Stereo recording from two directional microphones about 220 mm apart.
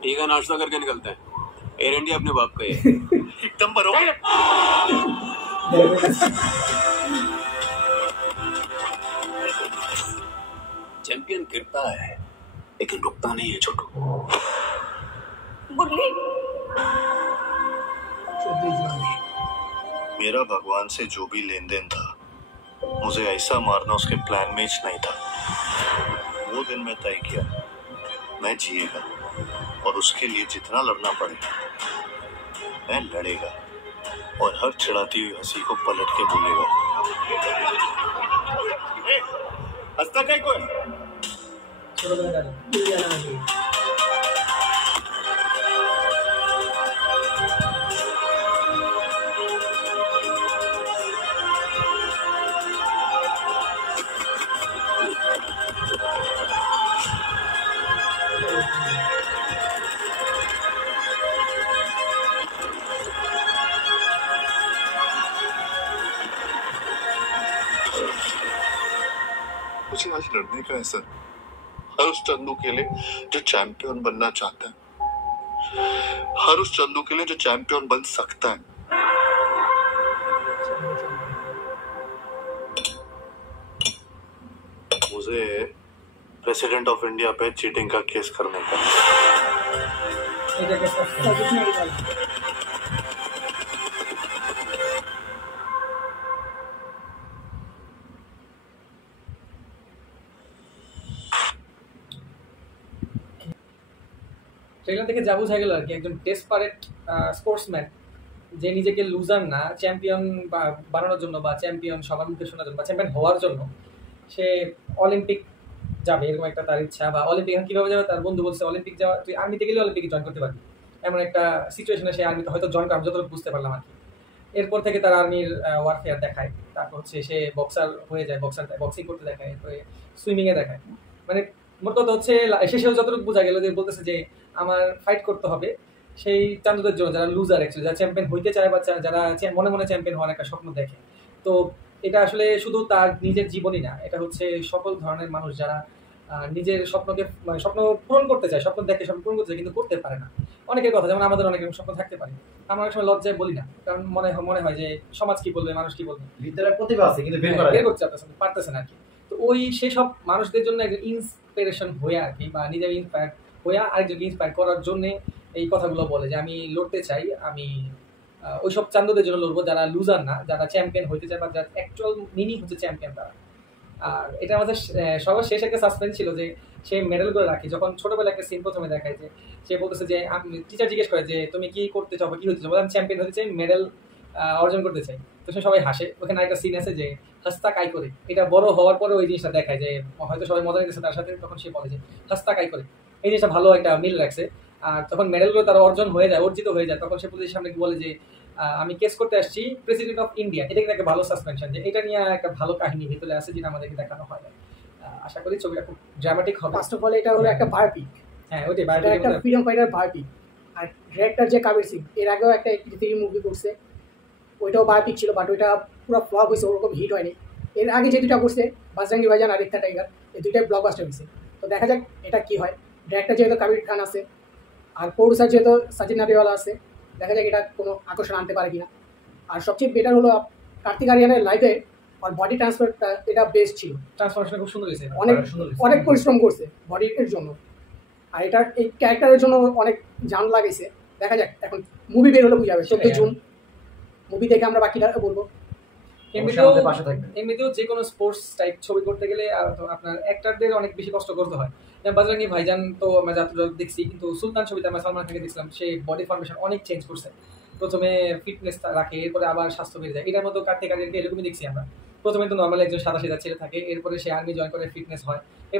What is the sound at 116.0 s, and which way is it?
Speech, 25° right (ahead or behind).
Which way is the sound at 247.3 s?
25° right (ahead or behind).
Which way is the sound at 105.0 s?
25° right (ahead or behind).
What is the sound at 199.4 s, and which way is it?
Speech, 25° right (ahead or behind).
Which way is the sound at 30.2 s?
25° left (ahead or behind).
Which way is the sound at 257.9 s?
25° right (ahead or behind).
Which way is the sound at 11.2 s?
30° left (ahead or behind).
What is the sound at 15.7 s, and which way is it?
Speech, 30° left (ahead or behind).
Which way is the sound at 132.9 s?
25° right (ahead or behind).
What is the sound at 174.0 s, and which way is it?
A man's voice, 25° right (ahead or behind).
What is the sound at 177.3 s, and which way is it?
Speech, 25° right (ahead or behind).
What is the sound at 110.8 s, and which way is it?
Speech, 25° right (ahead or behind).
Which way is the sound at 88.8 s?
65° left (ahead or behind).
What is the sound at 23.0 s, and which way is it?
Speech, 20° left (ahead or behind).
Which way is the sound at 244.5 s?
15° left (ahead or behind).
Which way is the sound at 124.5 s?
25° right (ahead or behind).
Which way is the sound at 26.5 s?
25° left (ahead or behind).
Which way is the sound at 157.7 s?
25° right (ahead or behind).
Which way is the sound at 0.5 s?
30° left (ahead or behind).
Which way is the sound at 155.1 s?
25° right (ahead or behind).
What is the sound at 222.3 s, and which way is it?
Speech, 15° left (ahead or behind).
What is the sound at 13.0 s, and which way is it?
Speech, 20° left (ahead or behind).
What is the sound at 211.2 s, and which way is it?
Speech, 20° left (ahead or behind).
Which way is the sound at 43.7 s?
30° left (ahead or behind).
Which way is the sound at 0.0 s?
30° left (ahead or behind).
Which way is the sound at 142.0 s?
25° right (ahead or behind).